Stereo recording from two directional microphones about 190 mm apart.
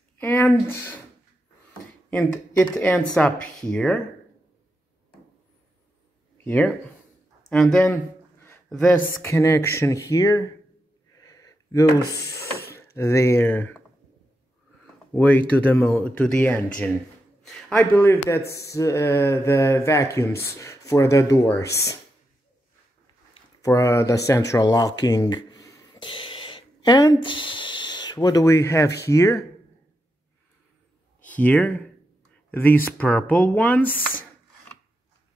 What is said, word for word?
And, and it ends up here, here, and then this connection here goes there, way to the mo to the engine. I believe that's uh, the vacuums for the doors, for uh, the central locking. And what do we have here? Here, these purple ones.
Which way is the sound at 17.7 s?
10° left (ahead or behind).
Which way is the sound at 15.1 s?
10° left (ahead or behind).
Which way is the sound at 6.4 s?
10° left (ahead or behind).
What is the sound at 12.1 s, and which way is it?
Speech, 15° left (ahead or behind).